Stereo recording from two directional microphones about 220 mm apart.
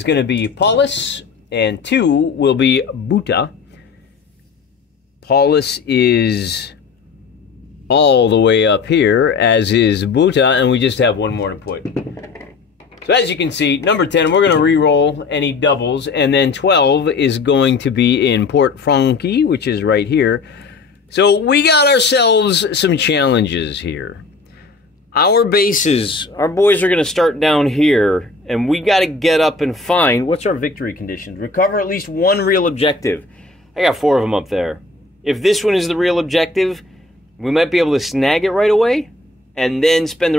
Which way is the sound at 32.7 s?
20° left (ahead or behind).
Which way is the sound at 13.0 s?
50° left (ahead or behind).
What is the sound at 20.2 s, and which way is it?
A man's voice, 50° left (ahead or behind).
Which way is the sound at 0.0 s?
50° left (ahead or behind).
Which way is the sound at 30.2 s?
30° left (ahead or behind).